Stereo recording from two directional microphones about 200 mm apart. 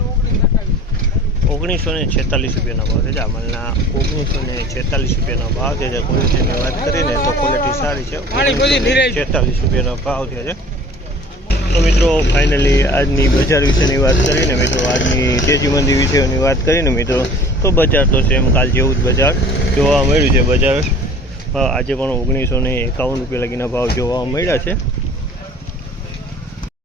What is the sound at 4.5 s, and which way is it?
Speech, 10° left (ahead or behind).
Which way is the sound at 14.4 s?
60° left (ahead or behind).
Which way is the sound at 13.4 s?
15° left (ahead or behind).